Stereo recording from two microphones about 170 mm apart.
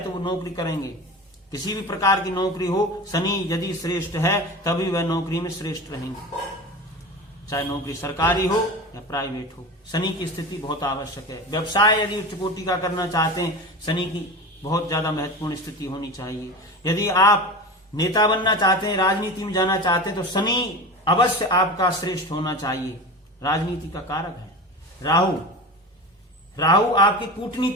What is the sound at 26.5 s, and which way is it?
Speech, 20° left (ahead or behind).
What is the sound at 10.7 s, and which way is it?
A man's voice, 20° left (ahead or behind).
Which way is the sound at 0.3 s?
20° left (ahead or behind).